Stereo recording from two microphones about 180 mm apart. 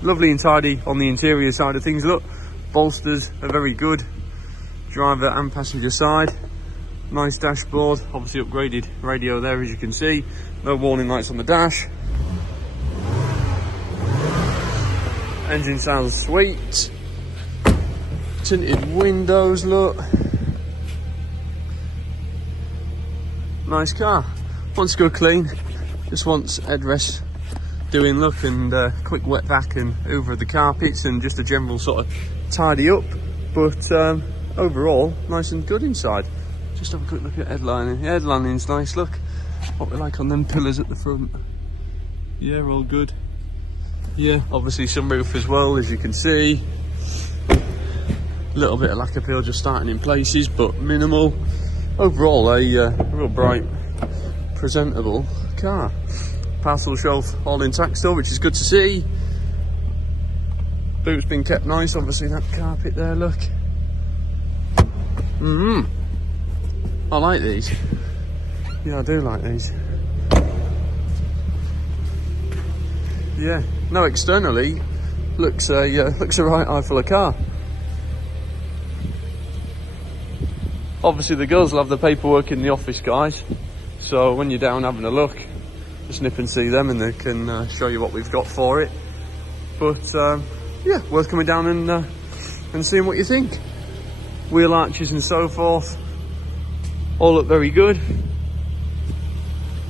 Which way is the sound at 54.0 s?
Centre (ahead or behind).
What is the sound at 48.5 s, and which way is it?
Speech, 30° right (ahead or behind).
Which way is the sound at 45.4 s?
15° right (ahead or behind).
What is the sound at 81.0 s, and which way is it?
A man's voice, 10° right (ahead or behind).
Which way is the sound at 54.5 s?
20° right (ahead or behind).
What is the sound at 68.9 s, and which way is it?
Speech, 15° right (ahead or behind).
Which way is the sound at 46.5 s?
35° right (ahead or behind).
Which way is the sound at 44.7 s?
5° right (ahead or behind).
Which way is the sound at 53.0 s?
10° right (ahead or behind).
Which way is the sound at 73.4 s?
15° right (ahead or behind).